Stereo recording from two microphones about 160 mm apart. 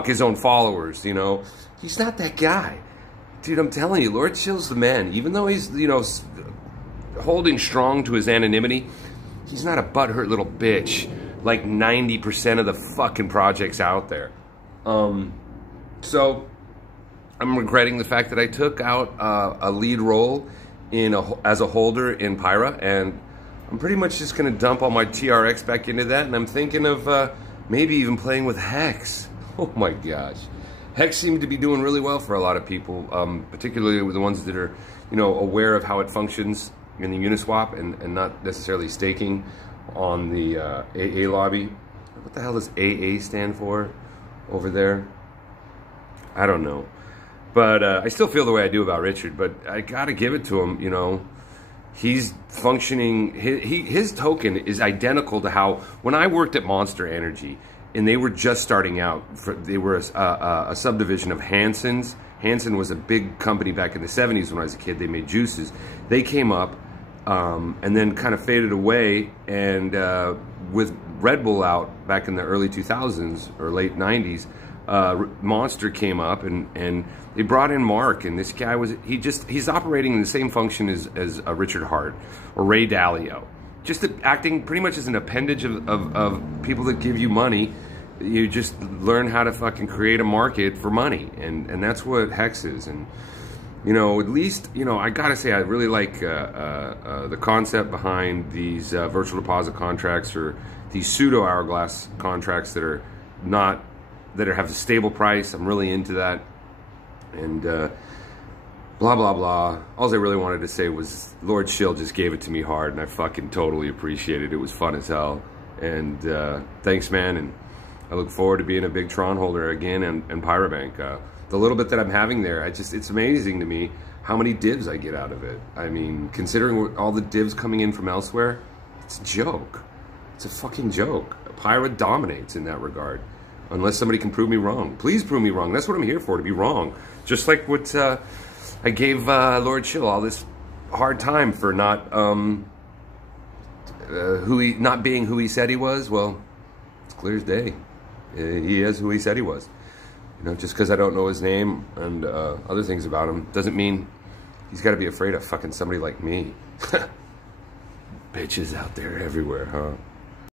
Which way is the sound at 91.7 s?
20° right (ahead or behind).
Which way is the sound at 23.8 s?
20° right (ahead or behind).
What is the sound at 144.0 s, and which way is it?
A man's voice, 20° right (ahead or behind).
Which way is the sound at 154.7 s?
20° right (ahead or behind).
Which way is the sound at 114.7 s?
10° right (ahead or behind).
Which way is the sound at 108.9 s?
20° right (ahead or behind).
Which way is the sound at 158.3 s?
15° right (ahead or behind).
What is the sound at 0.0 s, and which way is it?
A man's voice, 15° right (ahead or behind).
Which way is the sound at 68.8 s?
15° right (ahead or behind).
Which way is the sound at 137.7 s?
15° right (ahead or behind).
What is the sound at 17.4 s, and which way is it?
A man's voice, 10° right (ahead or behind).